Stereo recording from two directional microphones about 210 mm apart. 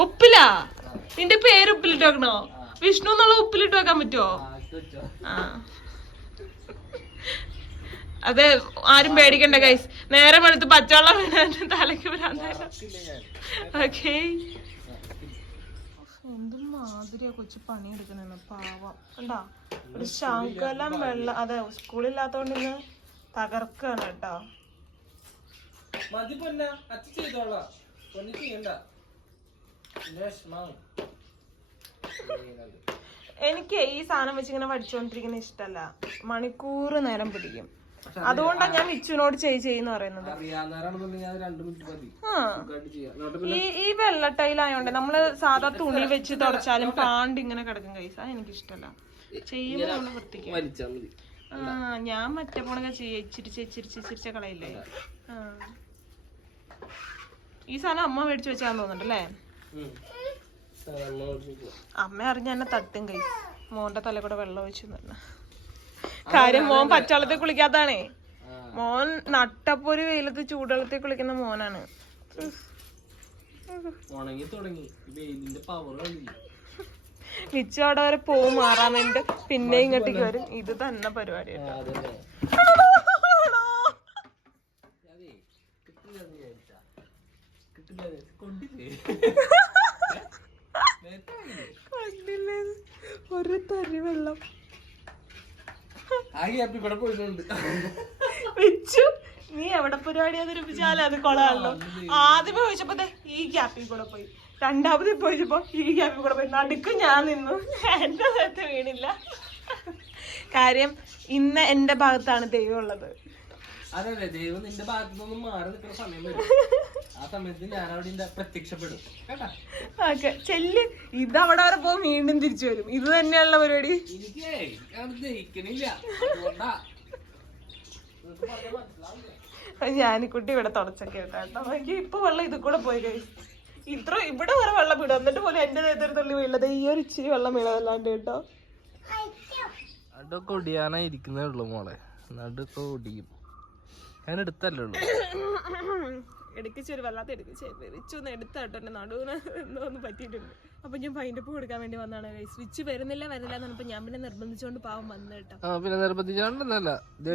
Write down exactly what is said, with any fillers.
ഉപ്പിലാ നിന്റെ പേര് ഉപ്പിലിട്ട് വെക്കണോ? വിഷ്ണു എന്നുള്ള ഉപ്പിലിട്ട് വെക്കാൻ പറ്റുമോ? ആ അതെ, ആരും പേടിക്കണ്ട ഗൈസ്. നേരം എടുത്ത് പച്ചവെള്ളം വീണ തലക്ക് വരാൻ. ഓക്കേ, എന്തും മാതിരിയാ കൊച്ചു പണിയെടുക്കണെന്ന്. പാവം കണ്ടാ, ഒരു ശകലം വെള്ളം. അതെ, സ്കൂളില്ലാത്തോണ്ട് ഇന്ന് തകർക്കാണ് കേട്ടോ. എനിക്ക് ഈ സാധനം വെച്ച് ഇങ്ങനെ പഠിച്ചുകൊണ്ടിരിക്കുന്ന ഇഷ്ടല്ല. മണിക്കൂർ നേരം പിടിക്കും. അതുകൊണ്ടാണ് ഞാൻ മിച്ചുവിനോട് ചെയ്യുന്ന പറയുന്നത്. ഈ ഈ വെള്ളട്ടയിലായോണ്ട് നമ്മള് സാധാ തുണി വെച്ച് തുടച്ചാലും പാണ്ട് ഇങ്ങനെ കിടക്കും കൈസ. എനിക്ക് ഇഷ്ടല്ല. ചെയ്യുമ്പോ നമ്മള് വൃത്തിക്കും. ആ ഞാൻ മറ്റേ പോണൊക്കെ ചെയ്യ ചിരിച്ച് ചിരിച്ച് ചിരിച്ച കളയില്ലേ. ആ ഈ സാധനം അമ്മ മേടിച്ചു വെച്ചാന്ന് തോന്നുന്നുണ്ടല്ലേ? അമ്മ അറിഞ്ഞ എന്നെ തട്ടും കൈ. മോന്റെ തല കൂടെ വെള്ളം ഒഴിച്ചു തന്നെ. കാര്യം മോൻ പച്ചവെള്ളത്തിൽ കുളിക്കാത്താണേ. മോൻ നട്ടപ്പൊരു വെയിലത്ത് ചൂടുവെള്ളത്തിൽ കുളിക്കുന്ന മോനാണ്. മിച്ച അവിടെ വരെ പോവും മാറാൻ വേണ്ടി, പിന്നെ ഇങ്ങോട്ടേക്ക് വരും. ഇത് തന്നെ പരിപാടി. ഒരു തരി വെള്ളം വെച്ചു. നീ എവിടെ പരിപാടിയാ തിരിപ്പിച്ചാലും അത് കൊള്ളാമല്ലോ. ആദ്യമേ ചോദിച്ചപ്പോ ഈ ഗ്യാപ്പിൽ കൂടെ പോയി, രണ്ടാമത് ചോദിച്ചപ്പോ ഈ ഗ്യാപ്പിൽ കൂടെ പോയി. നടുക്ക് ഞാൻ നിന്നു. എന്റെ നേരത്തെ വീണില്ല. കാര്യം ഇന്ന് എന്റെ ഭാഗത്താണ് ദൈവം ഉള്ളത്. അതെ, ദൈവം നിന്റെ ഭാഗത്തുനിന്നും മാറി നിൽക്കുന്ന സമയം വരും. ആ സമയത്ത് ഞാൻ അവിടെ പ്രത്യക്ഷപ്പെടും കേട്ടാ. ഓക്കെ ചെല്ല്. ഇത് അവിടെ വരെ പോകും, വീണ്ടും തിരിച്ചു വരും. ഇത് തന്നെയുള്ള പരിപാടി. എനിക്ക് ദഹിക്കണില്ല. ഞാനിക്കുട്ടി ഇവിടെ തുടച്ചൊക്കെ കേട്ടോ. എനിക്ക് ഇപ്പൊ വെള്ളം ഇത് കൂടെ പോയി കഴിച്ചു. ഇത്ര ഇവിടെ വരെ വെള്ളം വീടും. എന്നിട്ട് പോലും എന്റെ നേരത്തെ തള്ളി വീഴത് ഈ ഒരു ഇച്ചിരി വെള്ളം വീണതല്ലാണ്ട് കേട്ടോ. അതൊക്കെ ഒടിയാനാ ഇരിക്കുന്നേ ഉള്ളു മോളെ. നടുക്കെ ഒടിയും. ഞാൻ എടുത്തല്ലേ ഉള്ളു. എടുക്കിച്ചൊരു വല്ലാത്ത എടുക്കിച്ചൊന്ന് എടുത്താട്ടോ. എന്റെ നടുവിന് എന്തോന്ന് പറ്റിയിട്ടുണ്ട്. അപ്പൊ ഞാൻ പൈൻറ്റപ്പ് കൊടുക്കാൻ വേണ്ടി വന്നാണ്. സ്വിച്ച് വരുന്നില്ല വരുന്നില്ല എന്ന് പറഞ്ഞപ്പോ ഞാൻ പിന്നെ നിർബന്ധിച്ചോണ്ട് പാവം വന്നു കേട്ടോ. പിന്നെ നിർബന്ധിച്ചോണ്ടല്ല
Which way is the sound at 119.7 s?
5° left (ahead or behind).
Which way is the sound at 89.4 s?
10° left (ahead or behind).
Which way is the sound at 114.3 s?
Centre (ahead or behind).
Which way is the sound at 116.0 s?
5° left (ahead or behind).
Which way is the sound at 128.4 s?
10° left (ahead or behind).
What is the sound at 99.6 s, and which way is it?
A woman's voice, 5° left (ahead or behind).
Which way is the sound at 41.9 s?
10° left (ahead or behind).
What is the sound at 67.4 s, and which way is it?
Speech, 5° left (ahead or behind).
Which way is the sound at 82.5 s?
15° left (ahead or behind).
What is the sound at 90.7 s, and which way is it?
Hiccup, 10° left (ahead or behind).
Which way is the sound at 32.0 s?
Centre (ahead or behind).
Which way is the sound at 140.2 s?
10° left (ahead or behind).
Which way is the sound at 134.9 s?
5° left (ahead or behind).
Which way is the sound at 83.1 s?
30° left (ahead or behind).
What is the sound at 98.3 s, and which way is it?
Chuckle, 5° left (ahead or behind).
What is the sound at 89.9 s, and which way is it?
Dog, 10° left (ahead or behind).